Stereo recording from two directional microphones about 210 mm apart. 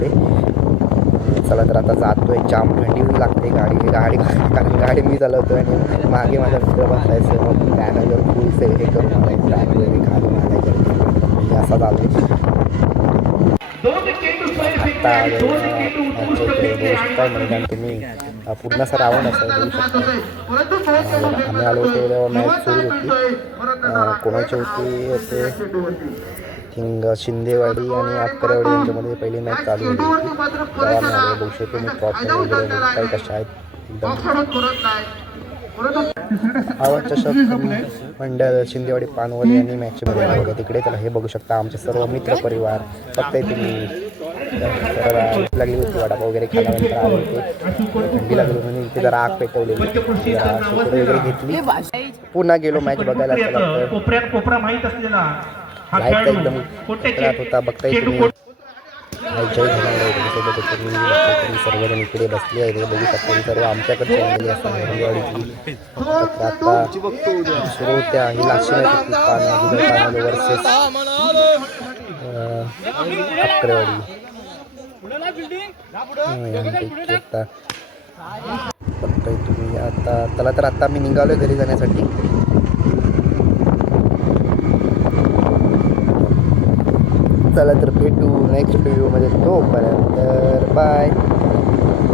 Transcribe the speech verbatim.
चला तर आता जातोय. जाम थंडी लागते. गाडी गाडी कारण गाडी मी चालवतो आणि मागे माझा मित्र बसायचं. मग बॅनर फुल से हे करून आलाय ट्रॅक वगैरे घालून आलाय. म्हणजे असा चालू आता काय म्हणतात तुम्ही पूर्ण असं रावण असं बघू शकता. आम्ही आलो होतो मॅच सुरू होती. कोणाची होती ते थिंग शिंदेवाडी आणि अक्करवाडी यांच्यामध्ये पहिली मॅच चालू होती. तेव्हा आम्ही आलो. बघू शकतो मी ट्रॉफी वगैरे काय कशा आहेत एकदम. आवाज चषक मंडळ शिंदेवाडी पानवली यांनी मॅचमध्ये आलो तिकडे. त्याला हे बघू शकता आमचे सर्व मित्र परिवार फक्त तुम्ही लागली होती. वडापाव वगैरे खाल्यानंतर आले होते. थंडी लागली म्हणून इथे जरा आग पेटवलेली वगैरे घेतली. पुन्हा गेलो मॅच बघायला. लाईट एकदम राहत होता. बघताय तुम्ही जय धनावडे सर्वजण इकडे बसले आहेत. बघू शकता सर्व आमच्याकडे चाललेली असतात. हिरवाडीची आता सुरू होत्या. ही लाशी नाही पान वर्सेस अक्करवाडी बघताय तुम्ही. आता चला तर आता मी निघालोय घरी जाण्यासाठी. चला तर भेटू नेक्स्ट व्हिडिओमध्ये. तोपर्यंत बाय.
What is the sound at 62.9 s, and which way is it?
Speech, 45° left (ahead or behind).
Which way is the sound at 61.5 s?
40° left (ahead or behind).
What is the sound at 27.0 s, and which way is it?
Speech, centre (ahead or behind).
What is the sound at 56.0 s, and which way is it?
A man's voice, centre (ahead or behind).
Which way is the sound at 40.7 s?
Centre (ahead or behind).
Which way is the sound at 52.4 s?
Centre (ahead or behind).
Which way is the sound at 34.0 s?
5° right (ahead or behind).